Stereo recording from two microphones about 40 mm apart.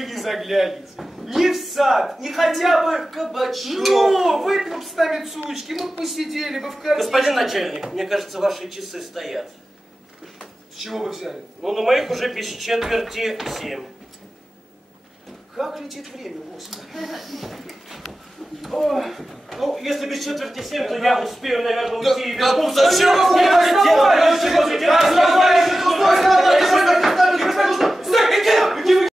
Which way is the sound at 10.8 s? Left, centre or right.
Centre.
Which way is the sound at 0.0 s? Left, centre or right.
Centre.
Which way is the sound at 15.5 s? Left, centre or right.
Centre.